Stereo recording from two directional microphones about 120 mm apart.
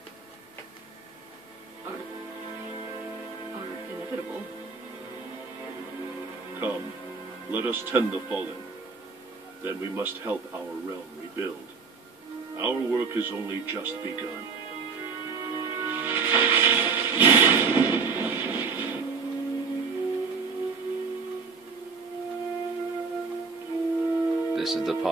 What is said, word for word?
are, are inevitable. Come, let us tend the fallen. Then we must help our realm rebuild. Our work has only just begun. This is the part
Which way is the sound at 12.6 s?
20° right (ahead or behind).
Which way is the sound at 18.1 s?
15° right (ahead or behind).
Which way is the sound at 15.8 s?
15° right (ahead or behind).